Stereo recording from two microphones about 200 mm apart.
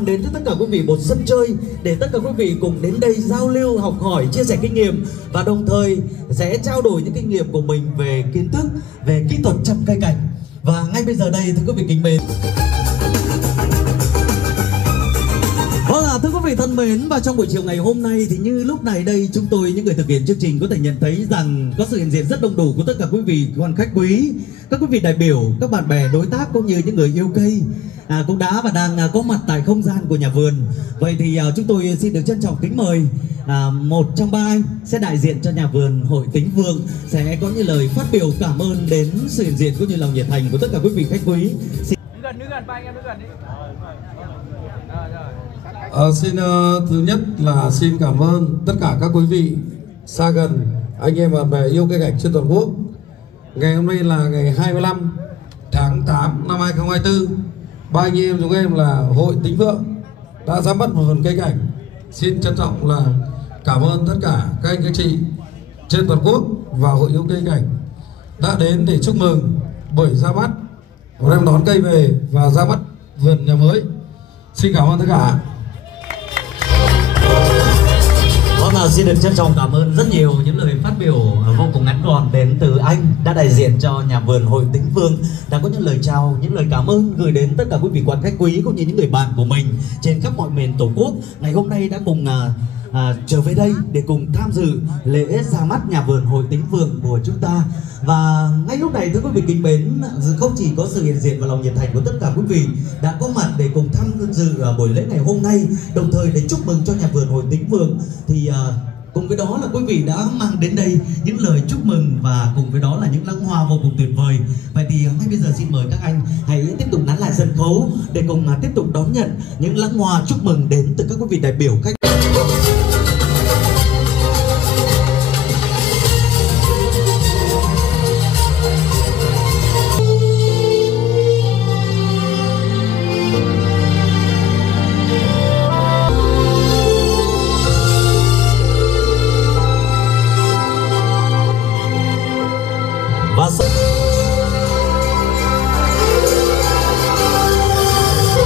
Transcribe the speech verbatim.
Đến cho tất cả quý vị một sân chơi để tất cả quý vị cùng đến đây giao lưu, học hỏi, chia sẻ kinh nghiệm và đồng thời sẽ trao đổi những kinh nghiệm của mình về kiến thức, về kỹ thuật chăm cây cảnh. Và ngay bây giờ đây thưa quý vị kính mến. Vâng ạ, thưa quý vị thân mến, và trong buổi chiều ngày hôm nay thì như lúc này đây chúng tôi những người thực hiện chương trình có thể nhận thấy rằng có sự hiện diện rất đông đủ của tất cả quý vị quan khách quý, các quý vị đại biểu, các bạn bè, đối tác cũng như những người yêu cây à, cũng đã và đang có mặt tại không gian của nhà vườn. Vậy thì à, chúng tôi xin được trân trọng kính mời à, một trong ba anh sẽ đại diện cho nhà vườn Hội Tĩnh Vương sẽ có những lời phát biểu cảm ơn đến sự hiện diện cũng như lòng nhiệt thành của tất cả quý vị khách quý. Xin... Gần, gần, ba anh em gần đi. À, xin uh, thứ nhất là xin cảm ơn tất cả các quý vị xa gần, anh em bạn bè yêu cây cảnh trên toàn quốc. Ngày hôm nay là ngày hai mươi lăm tháng tám năm hai nghìn không trăm hai mươi tư. Ba anh em chúng em là Hội Tĩnh Vương đã ra mắt một phần cây cảnh. Xin trân trọng là cảm ơn tất cả các anh các chị trên toàn quốc và Hội yêu cây cảnh đã đến để chúc mừng buổi ra mắt và đem đón cây về và ra mắt vườn nhà mới. Xin cảm ơn tất cả. Vâng, là xin được trân trọng cảm ơn rất nhiều những lời phát biểu vô cùng ngắn gọn đến từ anh đã đại diện cho nhà vườn Hội Tĩnh Vương, đã có những lời chào, những lời cảm ơn gửi đến tất cả quý vị quan khách quý cũng như những người bạn của mình trên khắp mọi miền Tổ quốc. Ngày hôm nay đã cùng à, à, trở về đây để cùng tham dự lễ ra mắt nhà vườn Hội Tĩnh Vương của chúng ta. Và ngay lúc này thưa quý vị kính mến, không chỉ có sự hiện diện và lòng nhiệt thành của tất cả quý vị đã có mặt để cùng tham dự buổi lễ ngày hôm nay, đồng thời để chúc mừng cho nhà vườn Hội Tĩnh Vương, thì uh, cùng với đó là quý vị đã mang đến đây những lời chúc mừng và cùng với đó là những lãng hoa vô cùng tuyệt vời. Vậy thì ngay bây giờ xin mời các anh hãy tiếp tục nán lại sân khấu để cùng uh, tiếp tục đón nhận những lãng hoa chúc mừng đến từ các quý vị đại biểu khách. Và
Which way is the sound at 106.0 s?
20° right (ahead or behind).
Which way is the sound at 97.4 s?
30° right (ahead or behind).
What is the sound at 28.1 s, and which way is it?
A man's voice, 30° left (ahead or behind).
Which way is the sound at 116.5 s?
15° right (ahead or behind).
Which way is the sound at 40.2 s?
15° left (ahead or behind).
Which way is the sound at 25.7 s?
40° left (ahead or behind).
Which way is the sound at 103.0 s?
20° right (ahead or behind).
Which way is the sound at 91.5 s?
30° right (ahead or behind).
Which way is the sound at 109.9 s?
20° right (ahead or behind).